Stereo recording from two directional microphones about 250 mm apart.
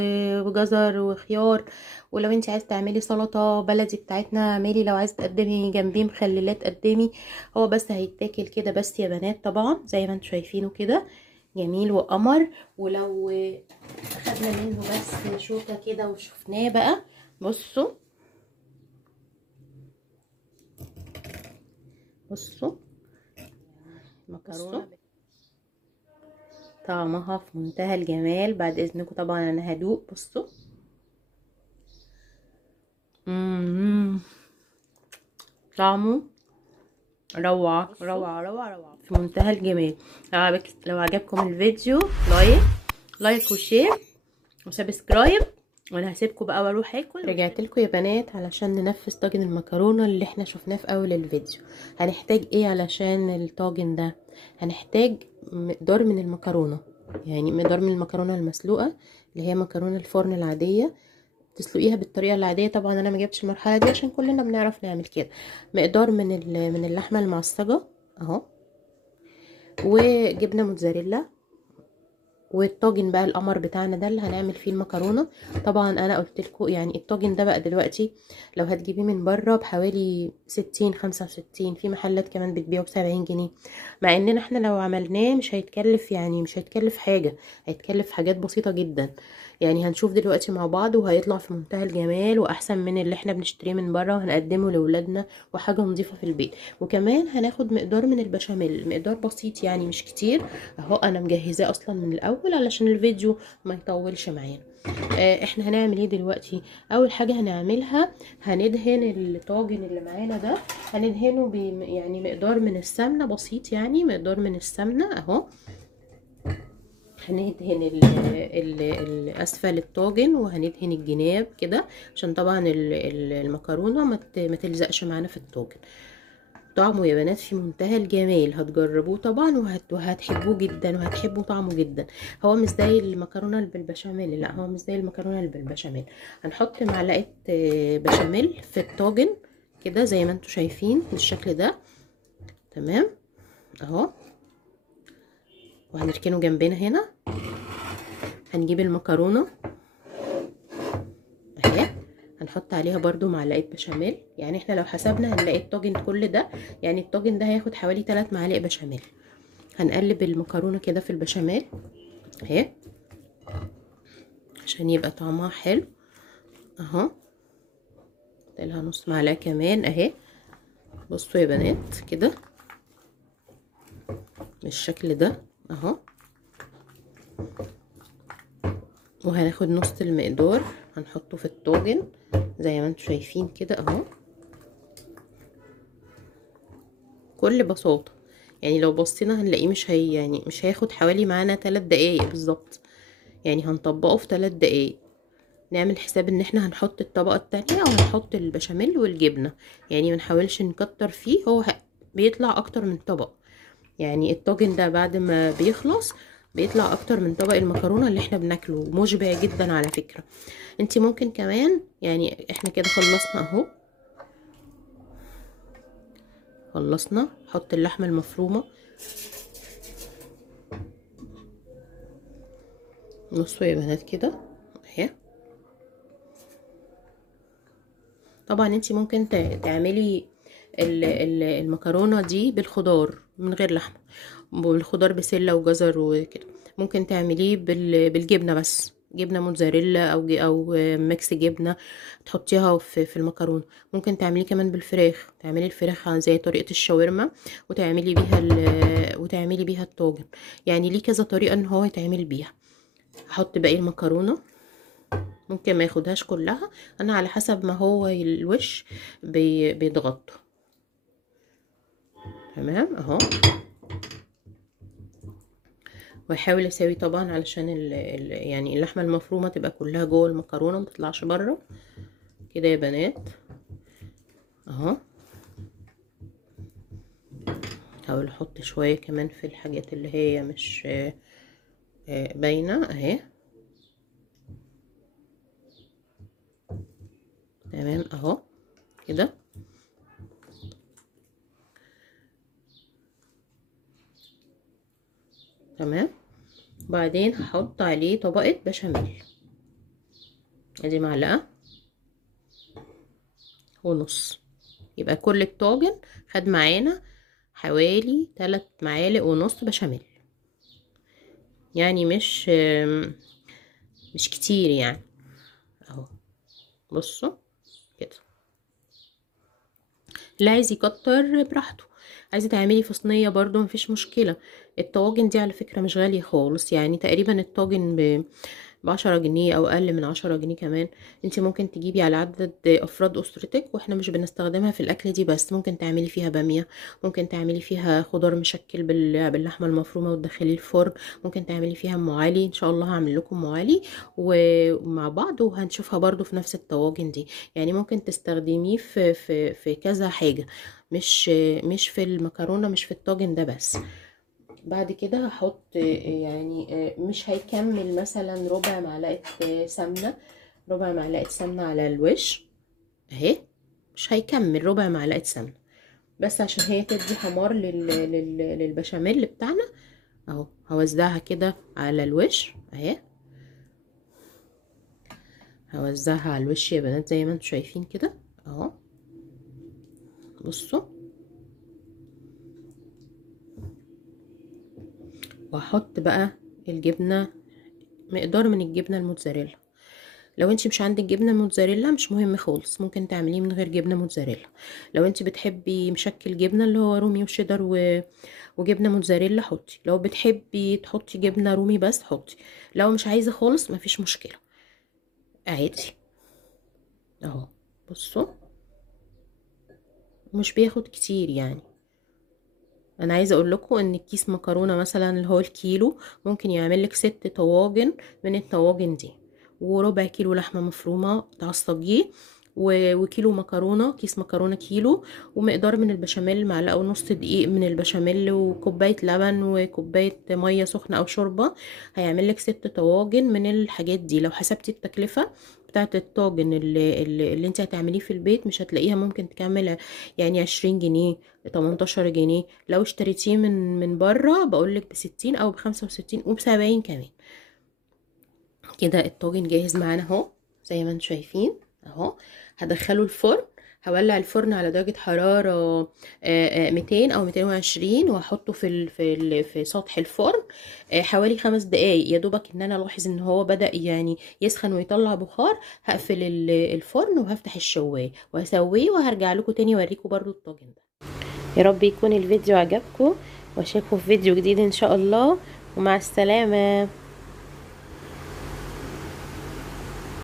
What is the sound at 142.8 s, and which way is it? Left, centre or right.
Speech, left.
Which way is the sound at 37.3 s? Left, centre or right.
Centre.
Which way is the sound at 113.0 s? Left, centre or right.
Left.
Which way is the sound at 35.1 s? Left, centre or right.
Centre.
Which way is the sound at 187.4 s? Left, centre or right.
Left.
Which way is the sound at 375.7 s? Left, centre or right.
Left.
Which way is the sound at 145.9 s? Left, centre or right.
Left.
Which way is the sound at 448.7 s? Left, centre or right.
Left.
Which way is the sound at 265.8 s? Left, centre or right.
Left.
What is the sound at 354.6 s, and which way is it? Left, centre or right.
Speech, left.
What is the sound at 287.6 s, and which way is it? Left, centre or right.
Speech, left.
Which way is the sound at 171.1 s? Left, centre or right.
Left.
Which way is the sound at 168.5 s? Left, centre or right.
Left.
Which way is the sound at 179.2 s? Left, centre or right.
Left.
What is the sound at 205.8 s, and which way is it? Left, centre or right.
Speech, left.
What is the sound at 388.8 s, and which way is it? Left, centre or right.
Speech, left.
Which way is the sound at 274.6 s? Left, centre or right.
Left.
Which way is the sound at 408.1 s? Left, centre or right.
Left.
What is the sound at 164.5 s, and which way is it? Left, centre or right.
Speech, left.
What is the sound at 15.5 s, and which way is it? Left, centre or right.
Speech, right.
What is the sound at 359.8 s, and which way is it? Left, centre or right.
Speech, left.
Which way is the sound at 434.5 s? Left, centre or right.
Left.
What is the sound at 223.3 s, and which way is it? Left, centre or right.
Speech, left.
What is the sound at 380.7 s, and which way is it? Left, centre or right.
Speech, left.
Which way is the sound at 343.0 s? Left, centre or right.
Left.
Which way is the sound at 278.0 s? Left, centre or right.
Left.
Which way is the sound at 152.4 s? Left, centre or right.
Left.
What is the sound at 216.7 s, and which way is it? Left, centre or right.
Speech, left.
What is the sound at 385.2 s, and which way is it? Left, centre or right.
Speech, left.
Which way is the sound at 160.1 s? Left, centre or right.
Left.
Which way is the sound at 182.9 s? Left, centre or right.
Left.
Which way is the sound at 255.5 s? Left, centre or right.
Left.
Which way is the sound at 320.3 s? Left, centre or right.
Left.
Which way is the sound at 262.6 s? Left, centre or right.
Left.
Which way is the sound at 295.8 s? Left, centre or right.
Left.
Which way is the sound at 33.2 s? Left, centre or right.
Centre.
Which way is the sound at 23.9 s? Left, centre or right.
Centre.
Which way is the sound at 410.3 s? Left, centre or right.
Left.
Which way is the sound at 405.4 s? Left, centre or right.
Left.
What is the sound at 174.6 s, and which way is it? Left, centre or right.
Speech, left.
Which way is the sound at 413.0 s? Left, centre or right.
Left.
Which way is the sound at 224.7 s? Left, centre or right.
Left.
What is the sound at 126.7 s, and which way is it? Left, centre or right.
Speech, left.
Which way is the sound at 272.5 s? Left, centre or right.
Left.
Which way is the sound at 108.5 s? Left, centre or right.
Left.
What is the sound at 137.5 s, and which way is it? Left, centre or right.
Speech, left.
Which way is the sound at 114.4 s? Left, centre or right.
Left.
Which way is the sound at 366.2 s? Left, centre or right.
Left.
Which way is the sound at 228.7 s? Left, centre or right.
Left.